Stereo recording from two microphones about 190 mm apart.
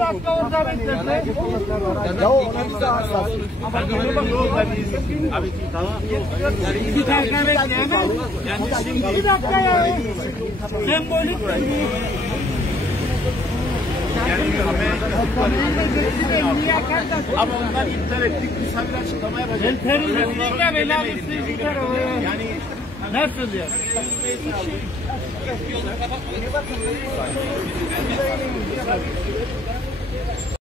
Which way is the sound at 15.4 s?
15° left (ahead or behind).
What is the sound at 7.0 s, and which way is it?
Speech, 15° left (ahead or behind).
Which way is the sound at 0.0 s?
5° left (ahead or behind).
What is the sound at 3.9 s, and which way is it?
Speech, 10° left (ahead or behind).